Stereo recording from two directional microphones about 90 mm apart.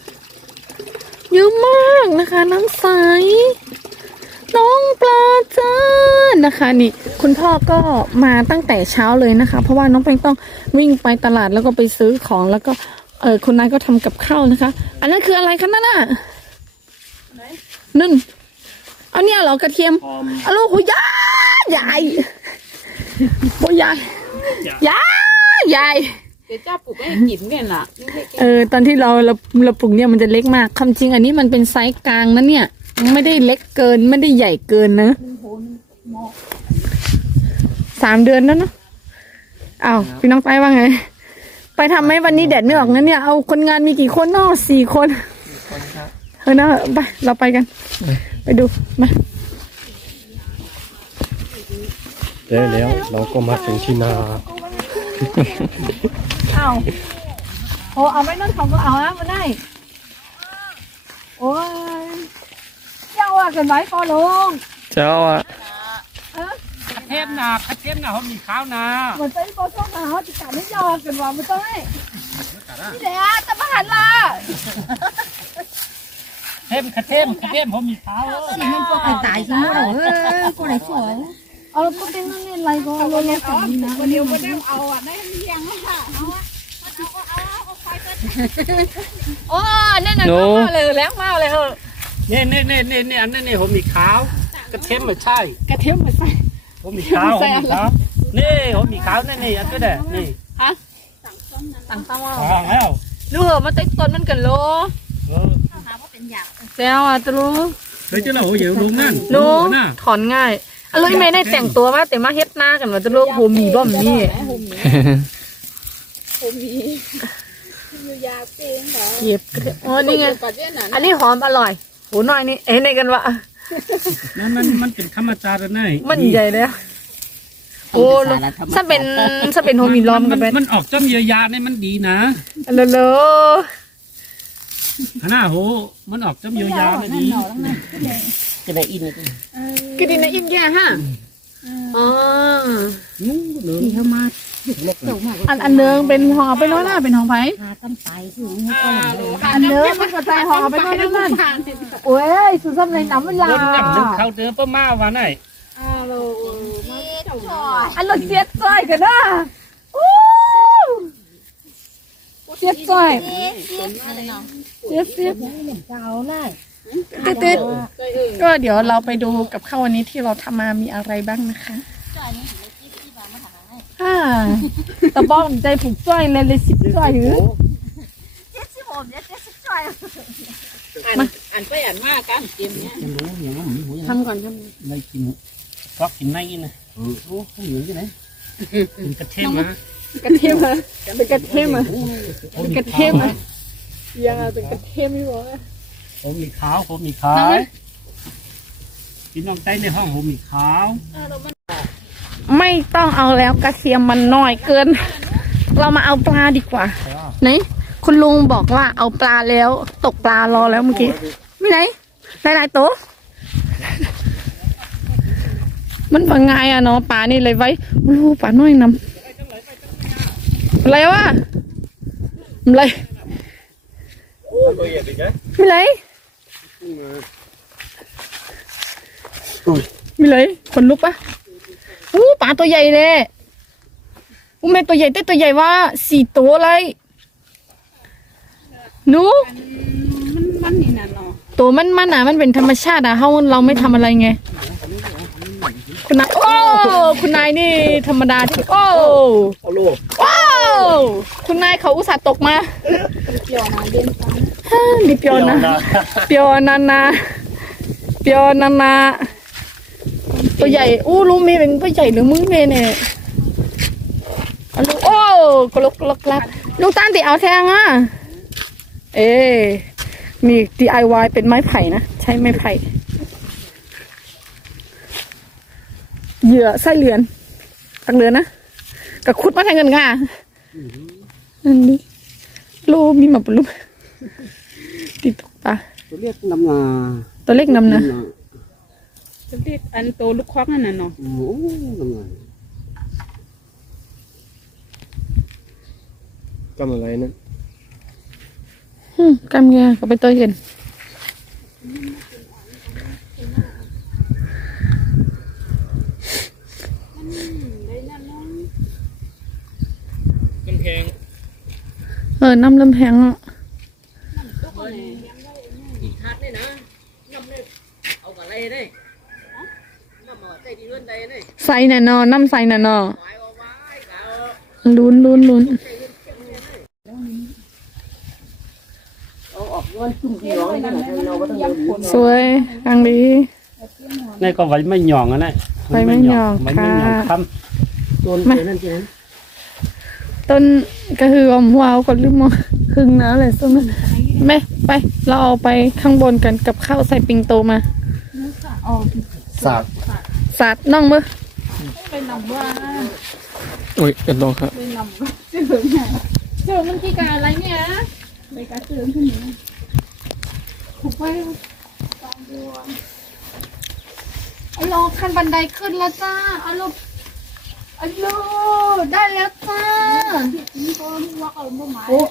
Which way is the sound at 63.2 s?
Centre (ahead or behind).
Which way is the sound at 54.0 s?
85° right.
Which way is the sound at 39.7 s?
15° right (ahead or behind).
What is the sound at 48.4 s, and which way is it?
Speech, 30° right (ahead or behind).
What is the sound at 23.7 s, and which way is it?
Speech, 40° right (ahead or behind).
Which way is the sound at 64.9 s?
25° right (ahead or behind).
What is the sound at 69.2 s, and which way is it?
Speech, 5° left (ahead or behind).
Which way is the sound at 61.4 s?
Centre (ahead or behind).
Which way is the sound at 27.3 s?
85° left.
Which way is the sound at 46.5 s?
30° right (ahead or behind).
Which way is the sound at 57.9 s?
5° right (ahead or behind).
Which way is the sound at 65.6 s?
40° right (ahead or behind).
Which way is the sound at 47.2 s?
10° right (ahead or behind).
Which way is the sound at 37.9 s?
5° right (ahead or behind).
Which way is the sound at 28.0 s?
25° right (ahead or behind).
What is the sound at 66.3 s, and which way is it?
Speech, 10° right (ahead or behind).